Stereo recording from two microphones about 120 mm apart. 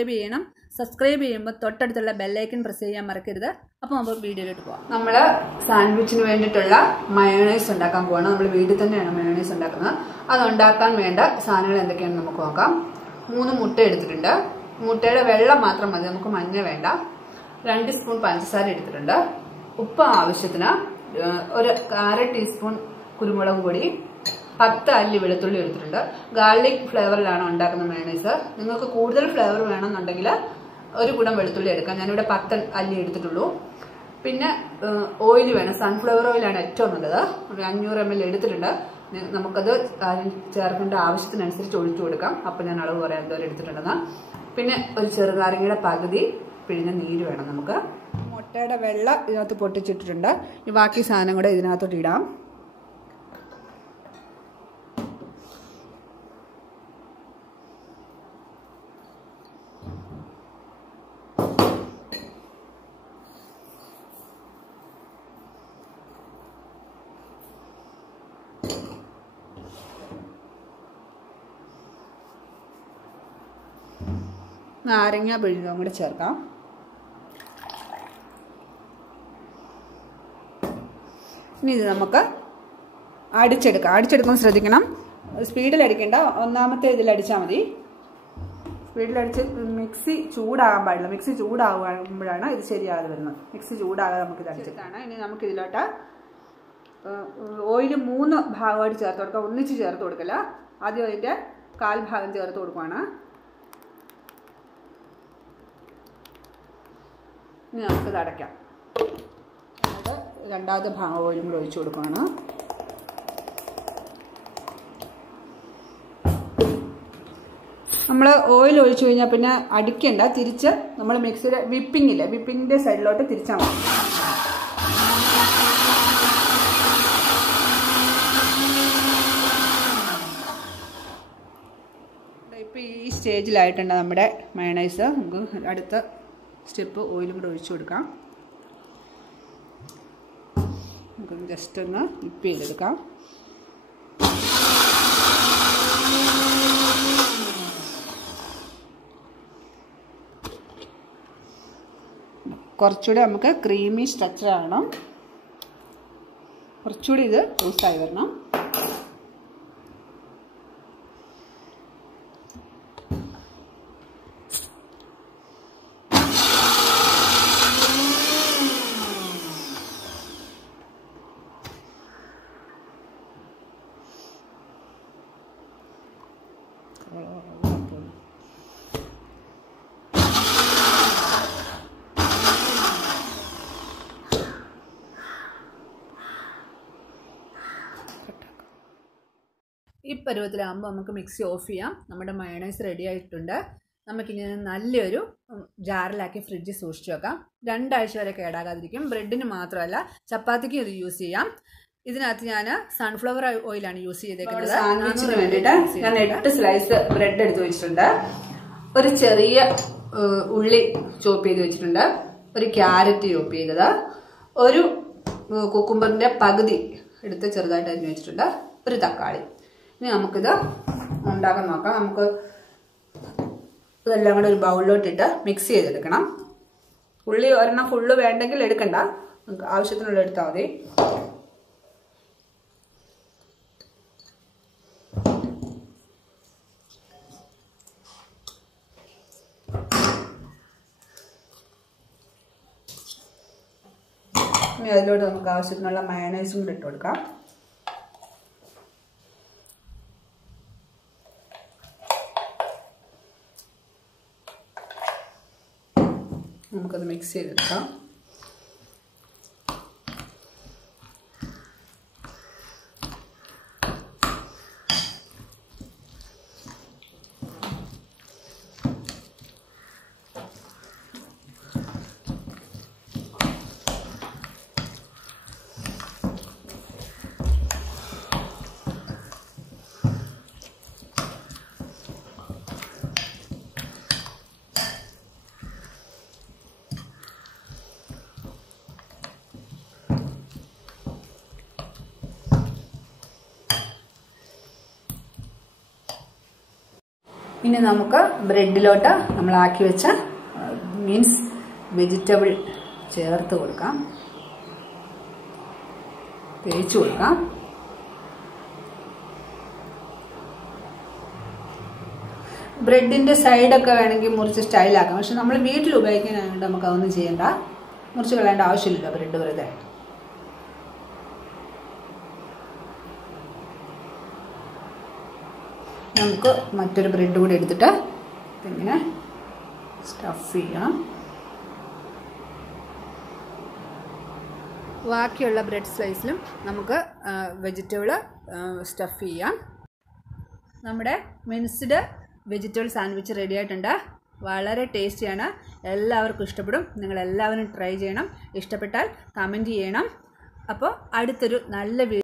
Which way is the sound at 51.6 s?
90° right.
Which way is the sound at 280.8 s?
15° left (ahead or behind).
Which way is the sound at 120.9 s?
40° right (ahead or behind).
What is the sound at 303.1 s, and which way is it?
A woman's voice, 15° left (ahead or behind).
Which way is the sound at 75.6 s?
85° right.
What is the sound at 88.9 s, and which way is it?
A woman's voice, 25° right (ahead or behind).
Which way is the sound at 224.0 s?
10° left (ahead or behind).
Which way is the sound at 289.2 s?
15° left (ahead or behind).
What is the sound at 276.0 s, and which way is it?
Dog, 20° left (ahead or behind).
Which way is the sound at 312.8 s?
10° left (ahead or behind).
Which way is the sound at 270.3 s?
5° left (ahead or behind).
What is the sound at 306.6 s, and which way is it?
A woman's voice, 15° left (ahead or behind).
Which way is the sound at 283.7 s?
10° left (ahead or behind).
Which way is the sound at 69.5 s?
15° left (ahead or behind).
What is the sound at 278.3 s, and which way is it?
Drip, 15° left (ahead or behind).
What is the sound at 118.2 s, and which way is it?
Speech, 90° right.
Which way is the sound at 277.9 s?
25° left (ahead or behind).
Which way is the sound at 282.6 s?
15° left (ahead or behind).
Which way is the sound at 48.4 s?
65° right (ahead or behind).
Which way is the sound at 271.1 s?
20° left (ahead or behind).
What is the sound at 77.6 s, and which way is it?
Bathtub, 10° left (ahead or behind).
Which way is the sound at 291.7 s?
15° left (ahead or behind).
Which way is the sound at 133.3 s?
60° right (ahead or behind).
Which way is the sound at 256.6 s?
10° left (ahead or behind).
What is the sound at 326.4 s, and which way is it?
A woman's voice, centre (ahead or behind).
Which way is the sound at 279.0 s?
20° left (ahead or behind).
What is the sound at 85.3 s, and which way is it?
A woman's voice, 85° right.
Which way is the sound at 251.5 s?
20° left (ahead or behind).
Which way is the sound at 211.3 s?
10° left (ahead or behind).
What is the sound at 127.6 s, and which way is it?
Blender, 20° left (ahead or behind).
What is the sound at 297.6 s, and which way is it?
A woman's voice, 15° left (ahead or behind).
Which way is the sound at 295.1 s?
10° left (ahead or behind).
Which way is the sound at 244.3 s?
50° left (ahead or behind).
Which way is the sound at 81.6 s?
90° right.